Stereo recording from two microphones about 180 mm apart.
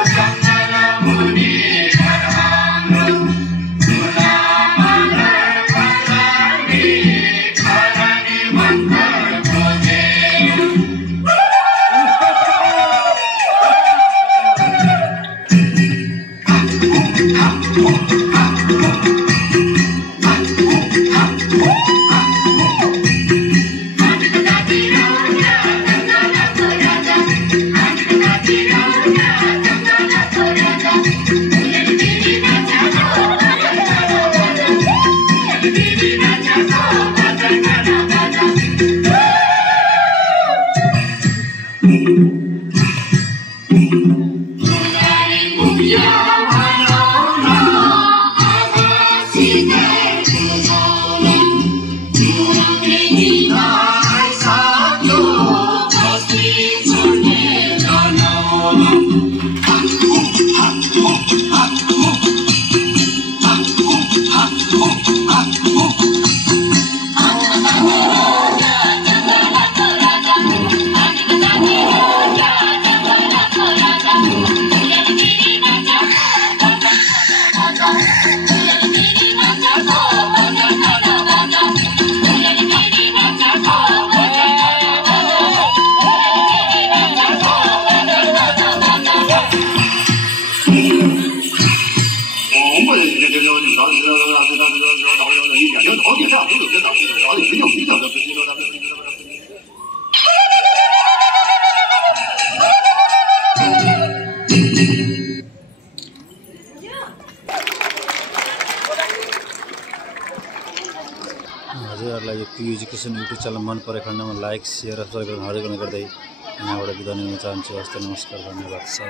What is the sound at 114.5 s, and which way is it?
Speech, 25° right (ahead or behind).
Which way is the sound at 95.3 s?
50° right (ahead or behind).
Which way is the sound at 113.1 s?
10° right (ahead or behind).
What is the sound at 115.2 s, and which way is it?
Speech, 5° right (ahead or behind).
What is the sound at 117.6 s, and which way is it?
Speech, 25° right (ahead or behind).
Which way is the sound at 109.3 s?
60° left (ahead or behind).